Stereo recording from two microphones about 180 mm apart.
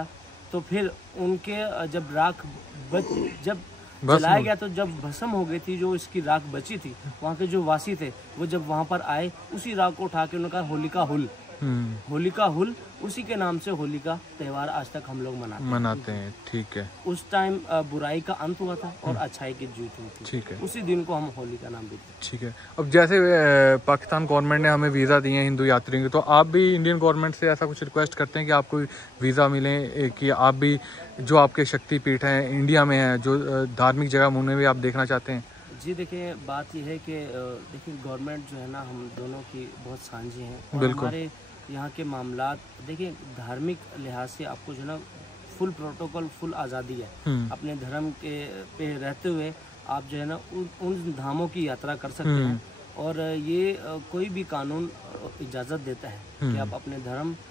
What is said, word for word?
तो फिर उनके जब राख बच जब जलाया गया तो जब भस्म हो गई थी, जो इसकी राख बची थी, वहाँ के जो वासी थे वो जब वहाँ पर आए, उसी राख को उठा के उन्होंने कहा होलिका हुल, होलिका हुल, उसी के नाम से होली का त्योहार आज तक हम लोग मनाते मनाते हैं। ठीक है। उस टाइम बुराई का अंत हुआ था और अच्छाई की जीत हुई थी। ठीक है। उसी दिन को हम होली का नाम देते हैं। ठीक है। अब जैसे पाकिस्तान गवर्नमेंट ने हमें वीजा दिए हैं हिंदू यात्रियों के, तो आप भी इंडियन गवर्नमेंट से ऐसा कुछ रिक्वेस्ट करते हैं कि आपको वीजा मिले, कि आप भी जो आपके शक्तिपीठ हैं इंडिया में है, जो धार्मिक जगह उन्हें भी आप देखना चाहते हैं? जी देखिए, बात यह है कि देखिए गवर्नमेंट जो है ना, हम दोनों की बहुत साझी हैं। हमारे यहाँ के मामलात देखिए, धार्मिक लिहाज से आपको जो है ना फुल प्रोटोकॉल, फुल आज़ादी है। अपने धर्म के पे रहते हुए आप जो है ना उन, उन धामों की यात्रा कर सकते हैं, और ये कोई भी कानून इजाज़त देता है कि आप अपने धर्म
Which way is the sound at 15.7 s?
20° left (ahead or behind).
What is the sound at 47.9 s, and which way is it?
Speech, 5° left (ahead or behind).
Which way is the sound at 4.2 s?
5° left (ahead or behind).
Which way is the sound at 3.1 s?
65° left (ahead or behind).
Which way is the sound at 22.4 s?
15° left (ahead or behind).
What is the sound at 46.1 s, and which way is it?
Speech, 5° left (ahead or behind).